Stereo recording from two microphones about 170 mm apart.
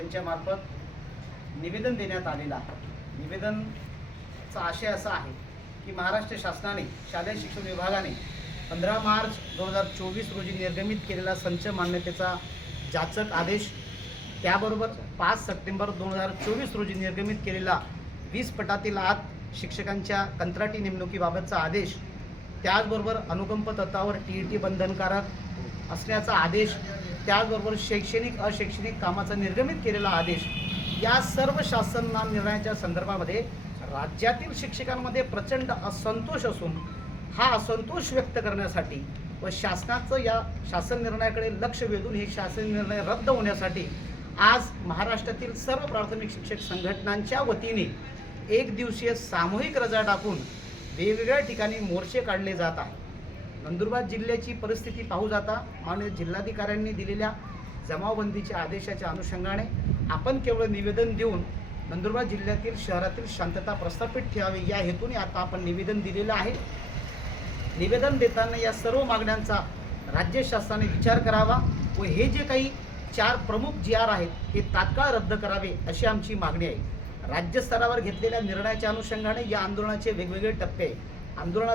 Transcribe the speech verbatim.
त्यांच्या मार्फत निवेदन देण्यात आलेलं आहे। निवेदनचा आशय असा आहे की महाराष्ट्र शासनाने शालेय शिक्षण विभागाने पंधरा मार्च दोन हजार चोवीस रोजी निर्गमित केलेला संच मान्यतेचा जाचक आदेश, त्याबरोबर पाच सप्टेंबर दोन हजार चोवीस रोजी निर्गमित केलेला वीस पटातील आत शिक्षकांच्या कंत्राटी नेमणुकीबाबतचा आदेश, त्याचबरोबर अनुकंप तत्वावर टी ई टी बंधनकारक असण्याचा आदेश, त्याचबरोबर शैक्षणिक अशैक्षणिक कामाचा निर्गमित केलेला आदेश, या सर्व शासन निर्णयाच्या संदर्भामध्ये राज्यातील शिक्षकांमध्ये प्रचंड असंतोष असून हा असंतोष व्यक्त करण्यासाठी व शासनाचं या शासन निर्णयाकडे लक्ष वेधून हे शासन निर्णय रद्द होण्यासाठी आज महाराष्ट्रातील सर्व प्राथमिक शिक्षक संघटनांच्या वतीने एक दिवसीय सामूहिक रजा टाकून वेगवेगळ्या ठिकाणी मोर्चे काढले जात आहे। नंदुरबार जिल्ह्याची परिस्थिती पाहू जाता माननीय जिल्हाधिकाऱ्यांनी दिलेल्या जमावबंदीच्या आदेशाच्या अनुषंगाने आपण केवळ निवेदन देऊन नंदुरबार जिल्ह्यातील शहरातील शांतता प्रस्थापित ठेवावी या हेतूने आता आपण निवेदन दिलेलं आहे। निवेदन देताना या सर्व मागण्यांचा राज्य शासनाने विचार करावा व हे जे काही चार प्रमुख जी आर आहेत हे तात्काळ रद्द करावे अशी आमची मागणी आहे। राज्य स्तरावर घेतलेल्या निर्णयाच्या अनुषंगाने या आंदोलनाचे वेगवेगळे टप्पे आहे। आंदोलना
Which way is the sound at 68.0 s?
15° left (ahead or behind).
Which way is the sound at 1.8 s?
10° left (ahead or behind).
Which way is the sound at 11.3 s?
10° left (ahead or behind).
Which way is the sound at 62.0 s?
10° left (ahead or behind).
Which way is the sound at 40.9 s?
15° left (ahead or behind).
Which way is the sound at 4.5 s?
5° left (ahead or behind).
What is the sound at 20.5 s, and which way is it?
A woman's voice, 5° right (ahead or behind).